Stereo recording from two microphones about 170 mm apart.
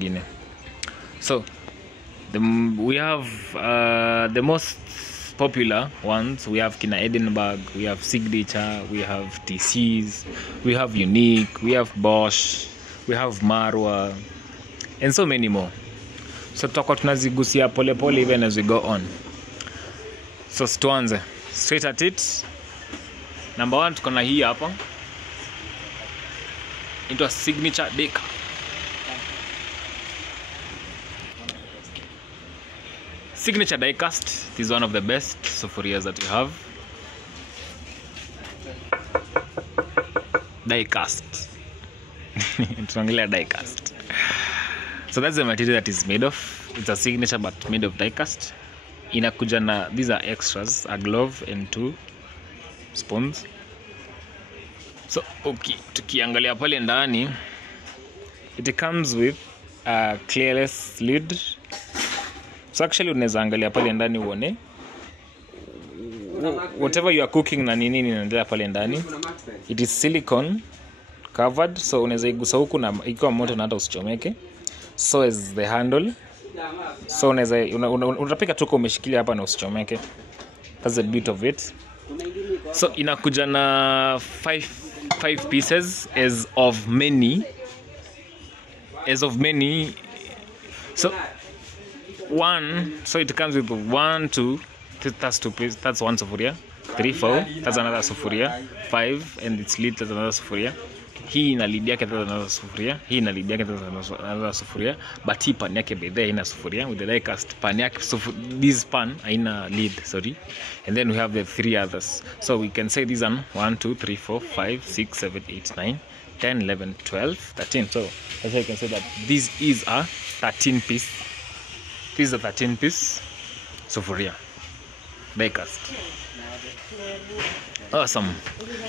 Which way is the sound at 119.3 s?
25° right (ahead or behind).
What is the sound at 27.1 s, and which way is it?
Speech, 5° right (ahead or behind).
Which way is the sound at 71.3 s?
15° right (ahead or behind).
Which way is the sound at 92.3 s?
10° right (ahead or behind).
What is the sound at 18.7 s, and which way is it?
Speech, 20° right (ahead or behind).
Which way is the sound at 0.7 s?
5° right (ahead or behind).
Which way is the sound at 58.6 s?
15° right (ahead or behind).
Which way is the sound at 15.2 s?
20° right (ahead or behind).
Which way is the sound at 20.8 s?
20° right (ahead or behind).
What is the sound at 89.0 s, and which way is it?
A man's voice, 15° right (ahead or behind).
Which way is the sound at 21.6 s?
10° right (ahead or behind).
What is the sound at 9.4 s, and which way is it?
A man's voice, 20° right (ahead or behind).